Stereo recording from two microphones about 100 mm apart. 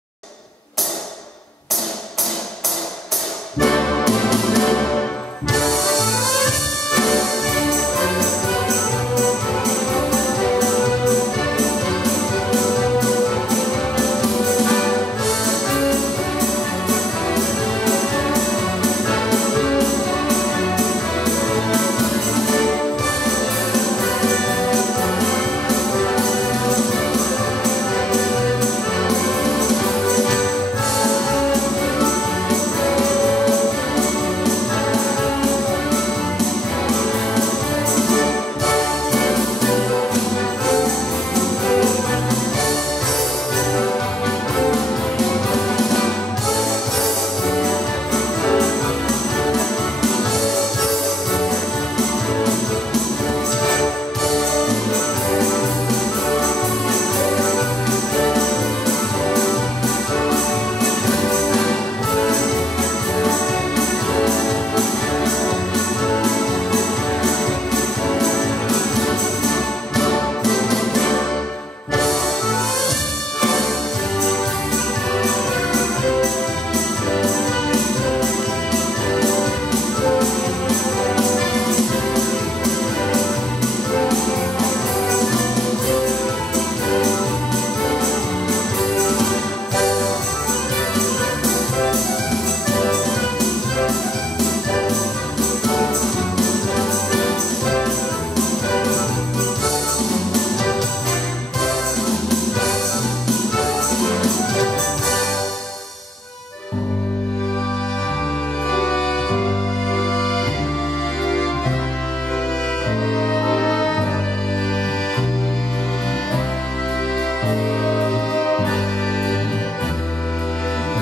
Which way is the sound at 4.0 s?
5° left (ahead or behind).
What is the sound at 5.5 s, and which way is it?
Music, 5° left (ahead or behind).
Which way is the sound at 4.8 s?
20° left (ahead or behind).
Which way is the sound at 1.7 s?
Centre (ahead or behind).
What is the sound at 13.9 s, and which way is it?
Music, 5° left (ahead or behind).